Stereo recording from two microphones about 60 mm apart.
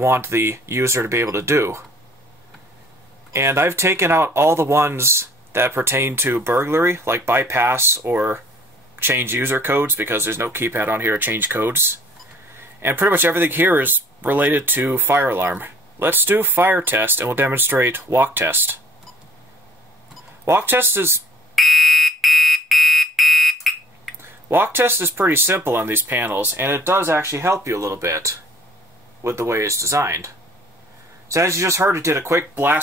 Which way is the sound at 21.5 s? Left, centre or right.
Centre.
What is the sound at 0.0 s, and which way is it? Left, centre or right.
Speech, right.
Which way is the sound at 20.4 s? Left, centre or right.
Right.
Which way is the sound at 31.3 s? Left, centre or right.
Right.